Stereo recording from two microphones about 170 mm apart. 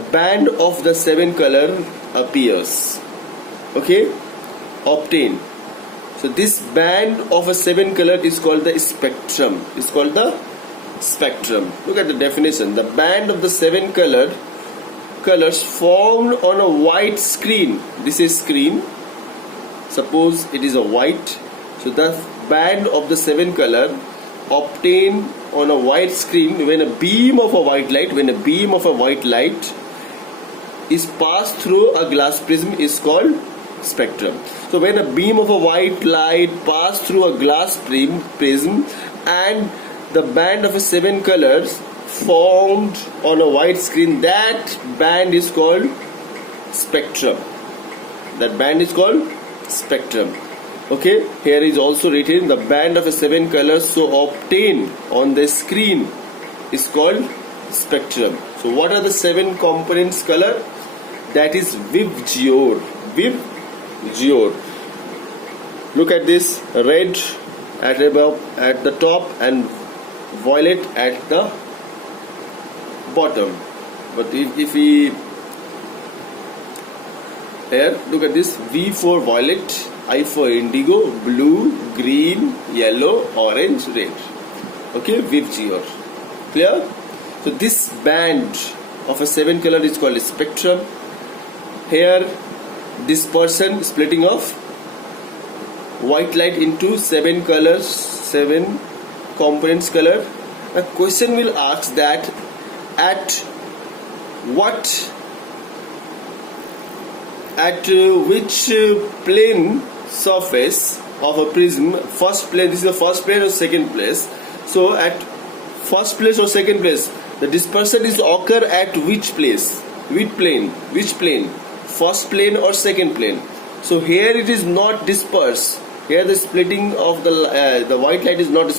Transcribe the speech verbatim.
band of the seven color appears. Okay, obtain. So this band of a seven color is called the spectrum. It's called the spectrum. Look at the definition. The band of the seven color colors formed on a white screen. This is screen. Suppose it is a white. So the band of the seven color obtained on a white screen when a beam of a white light, when a beam of a white light is passed through a glass prism is called spectrum. So when a beam of a white light passed through a glass prism and the band of a seven colors formed on a white screen, that band is called spectrum. That band is called spectrum. Okay, here is also written the band of a seven colors so obtained on the screen is called spectrum. So what are the seven components color? That is VIBGYOR. VIBGYOR. Look at this: red at above at the top and violet at the bottom. But if, if we here look at this: V for violet, I for indigo, blue, green, yellow, orange, red. Okay, VIBGYOR. Clear? So this band of a seven color is called a spectrum. Here dispersion, splitting of white light into seven colors, seven components color. A question will ask that at what at uh, which uh, plane surface of a prism, first plane, this is the first plane or second place. So at first place or second place, the dispersion is occur at which place, which plane, which plane, first plane or second plane. So here it is not dispersed. Here the splitting of the uh, the white light is not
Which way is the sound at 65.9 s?
50° left (ahead or behind).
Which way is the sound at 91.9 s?
60° left (ahead or behind).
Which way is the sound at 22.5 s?
65° left (ahead or behind).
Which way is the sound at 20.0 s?
60° left (ahead or behind).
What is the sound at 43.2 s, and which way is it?
Speech, 55° left (ahead or behind).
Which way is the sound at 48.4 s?
55° left (ahead or behind).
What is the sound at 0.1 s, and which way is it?
Speech, 60° left (ahead or behind).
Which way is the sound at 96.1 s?
60° left (ahead or behind).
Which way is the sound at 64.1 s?
40° left (ahead or behind).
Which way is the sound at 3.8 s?
60° left (ahead or behind).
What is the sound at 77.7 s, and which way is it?
Speech, 65° left (ahead or behind).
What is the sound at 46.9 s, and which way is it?
Speech, 55° left (ahead or behind).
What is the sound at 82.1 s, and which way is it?
Speech, 60° left (ahead or behind).